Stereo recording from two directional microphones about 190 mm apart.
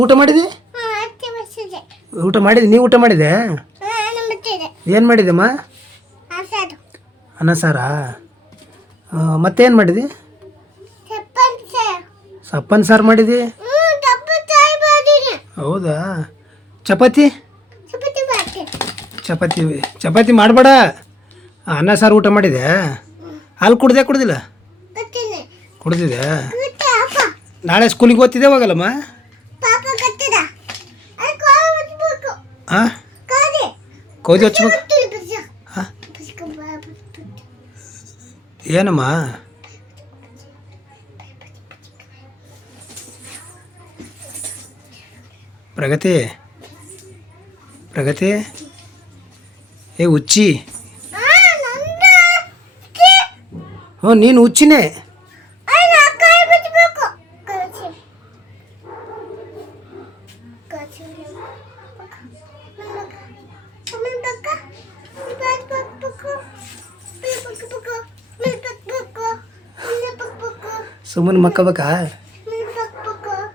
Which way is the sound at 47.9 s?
Centre (ahead or behind).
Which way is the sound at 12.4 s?
10° right (ahead or behind).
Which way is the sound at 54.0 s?
25° right (ahead or behind).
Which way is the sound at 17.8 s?
10° right (ahead or behind).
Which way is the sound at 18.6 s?
15° left (ahead or behind).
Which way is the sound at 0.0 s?
20° right (ahead or behind).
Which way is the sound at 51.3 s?
15° right (ahead or behind).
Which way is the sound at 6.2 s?
10° right (ahead or behind).